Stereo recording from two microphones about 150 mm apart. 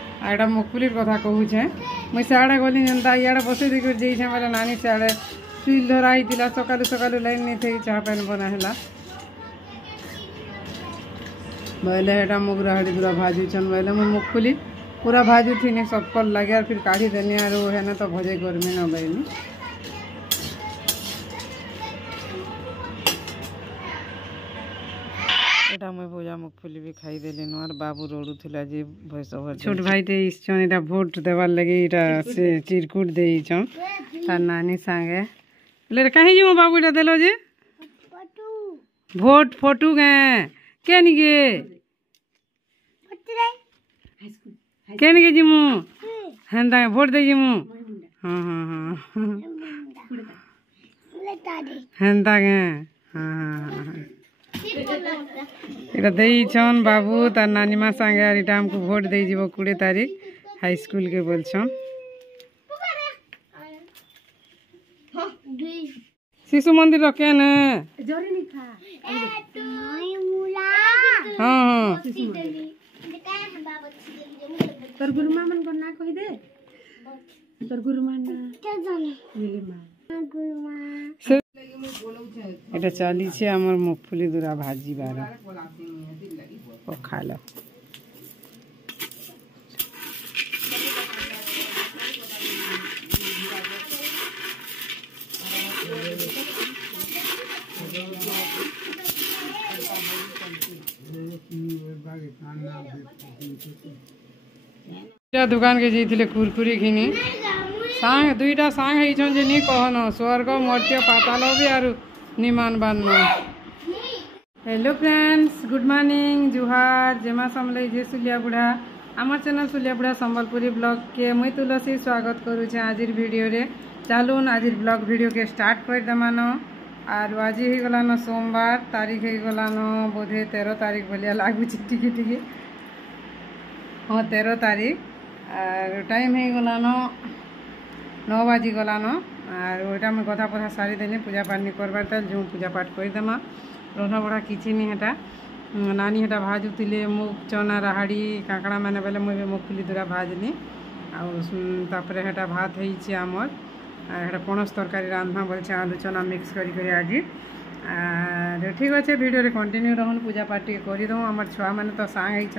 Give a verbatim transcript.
आड़ा मुखपुलीर कथा कहूचे मुई सियाड़े गली जेनता इे बसई देकर जाइछे बोले नानी सियाड़े चुल धराई सकालू सकालू लाइन नहीं थी चाह पानी बनाला बोले हेटा मुगरा हड़ी पूरा भाजुचन बोले मुझे मुखपुली पूरा भाजू थी सबकल लगे और फिर काढ़ी देनी और वो है ना तो भजे गर्मी न बैनी एटा मैं भोजा मुखपुली भी खाई देली और बाबू रोडू थिला जी भैंस छोट भाई ते इछन एटा भोट देवार लगे एटा से चिरकुट देइछन तार नानी संगे ले कहीं जो बाबू एटा देलो जे भोट फोटू गे केनी गे केनी गे जिमु हेंदा भोट दे जिमु हां हां हां हेंदा गे हां हां इटा देइछन बाबू तार नानी माँ संगे और इटा हमको भोट दे जीवो बीस तारीख हाई स्कूल के बोलछन शिशु मंदिर रखे न हाँ हाँ तोर गुरुमा मन को ना कहि दे तोर गुरुमा ना मिले मां गुरुमा এটা চালিছে আমার মুখফুলি দুরা ভাজি বার ও খালো दुकान के जाइए कुरकुरी घिनी सांग दुईटा सांग होइछन जे नी कहन स्वर्ग मर्त्य पाताल भी आरु निमान बान हेलो फ्रेंड्स गुड मॉर्निंग जुहार जेमा समले जे सुलिया बुढ़ा आम चैनल सुलिया बुढ़ा संबलपुरी ब्लॉग के मुई तुलसी स्वागत करुचे आज वीडियो रे चलून आज ब्लॉग वीडियो के स्टार्ट कर देमान और आज हो गलान सोमवार तारीख हो गलान बोधे तेरह तारीख भाया लगुच टिकी टिकी हाँ तेरह तारीख और टाइम हो गलान नौ बाजी गलान और वोटा मैं गधा पधा सारी देनी पूजा पाठ नहीं करबार था जो पूजा पाठ कर देमा रंधा बड़ा किसी नहीं हेटा नानी हेटा भाजुले मुग चना राहाड़ी काकड़ा मैंने बोले मुझे मुखफुली दूरा भाजनी आपर हेटा भात होइछे आमर हेटा पणस तरकारी रांधा बोलছে आलू चना मिक्स करी करी आज ठीक अच्छे वीडियो कंटिन्यू रहन पूजा पाठ कर छुआ मैंने तो सांग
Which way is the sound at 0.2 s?
5° left (ahead or behind).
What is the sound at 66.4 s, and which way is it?
Speech, 5° left (ahead or behind).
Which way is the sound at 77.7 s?
75° right (ahead or behind).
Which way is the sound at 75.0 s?
90° right.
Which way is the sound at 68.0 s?
90° right.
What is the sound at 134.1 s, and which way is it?
Speech, 5° left (ahead or behind).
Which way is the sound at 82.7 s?
15° right (ahead or behind).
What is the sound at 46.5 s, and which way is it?
A child's voice, 10° left (ahead or behind).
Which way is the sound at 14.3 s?
10° left (ahead or behind).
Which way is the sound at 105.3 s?
Centre (ahead or behind).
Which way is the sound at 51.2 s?
Centre (ahead or behind).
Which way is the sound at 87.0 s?
15° right (ahead or behind).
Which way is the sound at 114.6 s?
15° left (ahead or behind).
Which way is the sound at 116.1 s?
10° left (ahead or behind).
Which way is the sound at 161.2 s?
15° left (ahead or behind).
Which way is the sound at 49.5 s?
5° left (ahead or behind).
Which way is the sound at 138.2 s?
5° left (ahead or behind).